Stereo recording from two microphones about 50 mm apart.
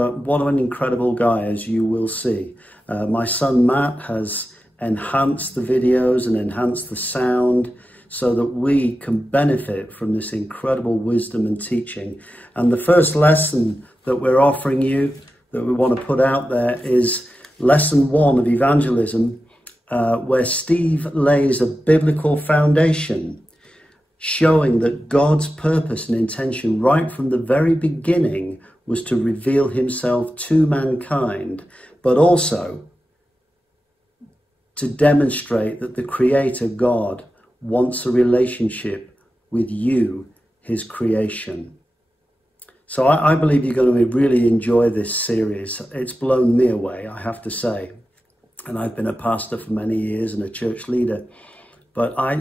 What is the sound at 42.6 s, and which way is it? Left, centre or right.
A man's voice, left.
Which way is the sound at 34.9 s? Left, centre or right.
Left.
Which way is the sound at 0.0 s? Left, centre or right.
Left.